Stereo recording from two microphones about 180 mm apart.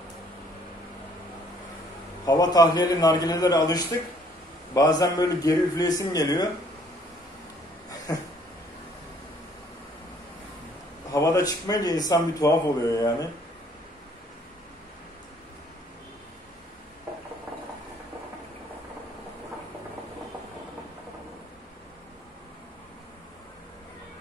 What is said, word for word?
Hava tahliyeli nargilelere alıştık. Bazen böyle geri üfleyesim geliyor. Havada çıkmayınca insan bir tuhaf oluyor yani.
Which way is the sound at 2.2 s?
20° left (ahead or behind).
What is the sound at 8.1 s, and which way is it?
Speech, 20° left (ahead or behind).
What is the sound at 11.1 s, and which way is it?
Speech, 20° left (ahead or behind).